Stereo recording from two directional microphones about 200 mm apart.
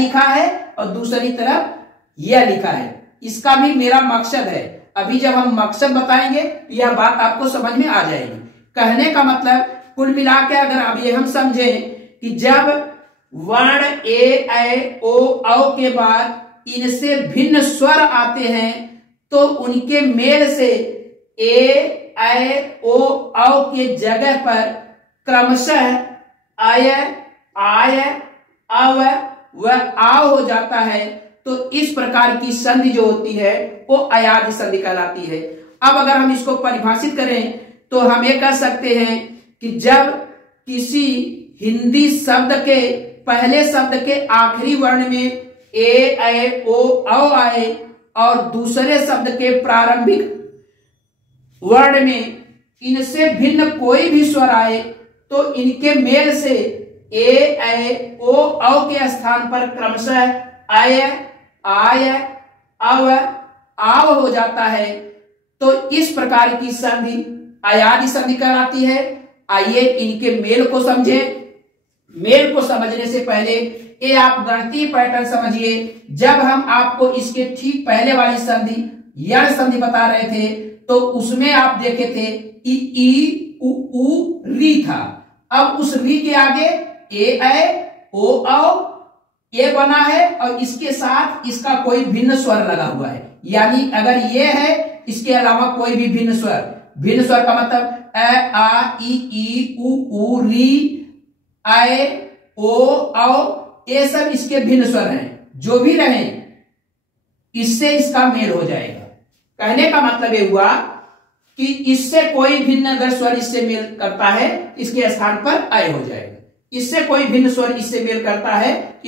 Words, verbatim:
लिखा है और दूसरी तरफ यह लिखा है। इसका भी मेरा मकसद है, अभी जब हम मकसद बताएंगे तो यह बात आपको समझ में आ जाएगी। कहने का मतलब कुल मिला के अगर अब ये हम समझे कि जब वर्ण ए ऐ ओ औ के बाद इनसे भिन्न स्वर आते हैं तो उनके मेल से ए ऐ ओ औ के जगह पर क्रमशः अय आय अव व आव हो जाता है। तो इस प्रकार की संधि जो होती है वो अयादि संधि कहलाती है। अब अगर हम इसको परिभाषित करें तो हम ये कह सकते हैं कि जब किसी हिंदी शब्द के पहले शब्द के आखिरी वर्ण में ए ऐ ओ औ आए और दूसरे शब्द के प्रारंभिक वर्ण में इनसे भिन्न कोई भी स्वर आए तो इनके मेल से ए ऐ ओ औ के स्थान पर क्रमशः अय आय अव आव हो जाता है। तो इस प्रकार की संधि अयादि संधि कहलाती है। आइए इनके मेल को समझें। मेल को समझने से पहले ये आप गणितीय पैटर्न समझिए। जब हम आपको इसके ठीक पहले वाली संधि यण संधि बता रहे थे तो उसमें आप देखे थे ई ई उ उ री था। अब उस री के आगे ए ऐ ओ औ ये बना है और इसके साथ इसका कोई भिन्न स्वर लगा हुआ है, यानी अगर ये है इसके अलावा कोई भी भिन्न स्वर, भिन्न स्वर का मतलब अ आ ई ई उ उ री ऐ ओ औ, ये सब इसके भिन्न स्वर हैं। जो भी रहे इससे इसका मेल हो जाएगा। कहने का मतलब ये हुआ कि इससे कोई भिन्न अगर स्वर इससे मेल करता है इसके स्थान पर अय हो जाएगा। इससे कोई भिन्न स्वर इससे मेल करता है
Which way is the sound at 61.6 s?
15° left (ahead or behind).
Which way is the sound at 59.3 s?
15° left (ahead or behind).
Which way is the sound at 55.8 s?
10° left (ahead or behind).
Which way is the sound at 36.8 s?
10° left (ahead or behind).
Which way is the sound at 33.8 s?
10° left (ahead or behind).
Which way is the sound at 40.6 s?
10° left (ahead or behind).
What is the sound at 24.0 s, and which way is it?
A woman's voice, 10° left (ahead or behind).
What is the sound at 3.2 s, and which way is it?
A woman's voice, 15° left (ahead or behind).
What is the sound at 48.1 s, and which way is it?
A woman's voice, 10° left (ahead or behind).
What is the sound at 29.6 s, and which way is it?
A woman's voice, 10° left (ahead or behind).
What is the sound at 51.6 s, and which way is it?
A woman's voice, 10° left (ahead or behind).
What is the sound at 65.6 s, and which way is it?
A woman's voice, 15° left (ahead or behind).